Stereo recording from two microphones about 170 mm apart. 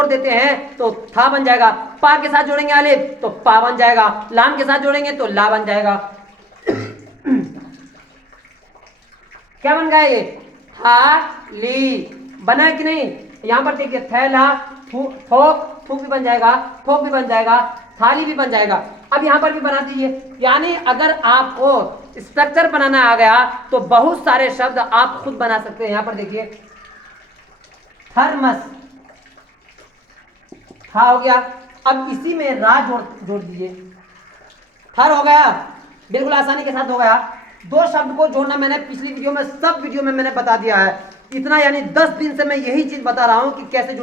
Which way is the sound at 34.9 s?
35° right (ahead or behind).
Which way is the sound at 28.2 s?
15° right (ahead or behind).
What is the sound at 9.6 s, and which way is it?
A woman's voice, 15° right (ahead or behind).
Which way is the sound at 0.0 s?
15° right (ahead or behind).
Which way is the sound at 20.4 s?
30° right (ahead or behind).